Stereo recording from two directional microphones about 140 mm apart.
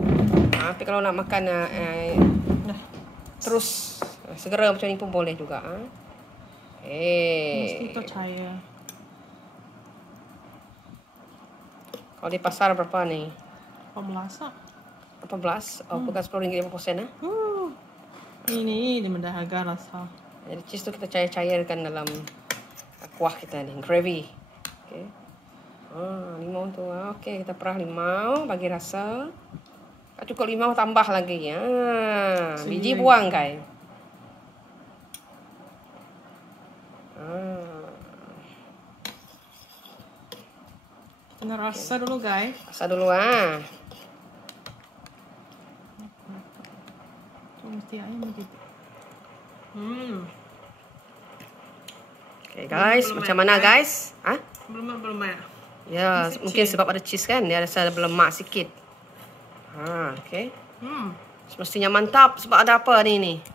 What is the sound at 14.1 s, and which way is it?
Speech, 30° right (ahead or behind).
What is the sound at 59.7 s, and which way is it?
Speech, centre (ahead or behind).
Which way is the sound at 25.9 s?
5° left (ahead or behind).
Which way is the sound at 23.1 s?
5° left (ahead or behind).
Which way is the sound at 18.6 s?
30° right (ahead or behind).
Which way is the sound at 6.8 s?
5° left (ahead or behind).